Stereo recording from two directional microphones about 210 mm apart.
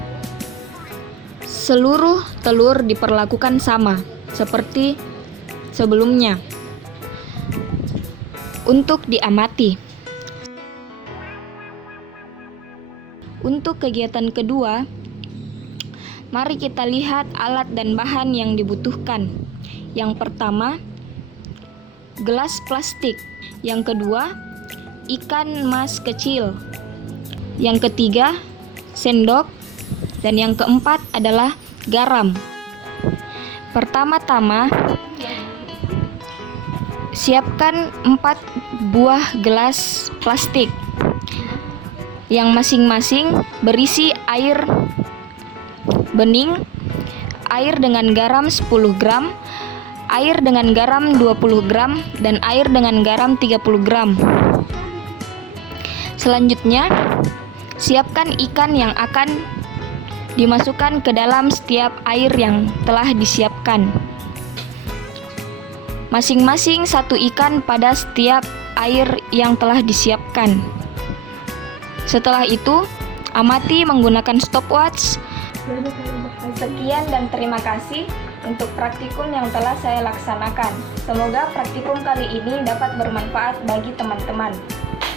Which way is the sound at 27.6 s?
30° right (ahead or behind).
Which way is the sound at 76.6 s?
Centre (ahead or behind).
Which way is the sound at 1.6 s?
30° right (ahead or behind).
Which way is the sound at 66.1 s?
40° right (ahead or behind).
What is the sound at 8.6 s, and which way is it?
A woman's voice, 35° right (ahead or behind).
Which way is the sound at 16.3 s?
35° right (ahead or behind).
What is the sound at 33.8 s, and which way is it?
A woman's voice, 40° right (ahead or behind).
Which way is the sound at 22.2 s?
30° right (ahead or behind).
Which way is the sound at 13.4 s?
25° right (ahead or behind).